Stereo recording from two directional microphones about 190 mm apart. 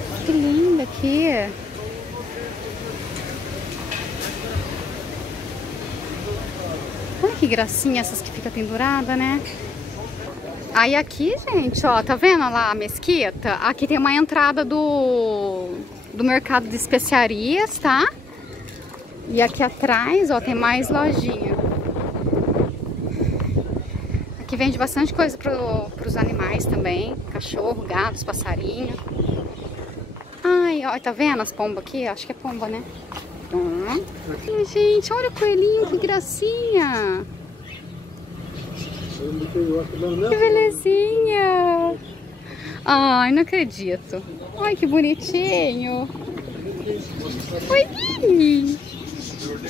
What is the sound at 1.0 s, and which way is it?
Speech, 15° right (ahead or behind).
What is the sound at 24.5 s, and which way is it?
Speech, centre (ahead or behind).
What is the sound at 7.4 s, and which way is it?
Speech, 5° left (ahead or behind).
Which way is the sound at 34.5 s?
Centre (ahead or behind).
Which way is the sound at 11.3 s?
15° right (ahead or behind).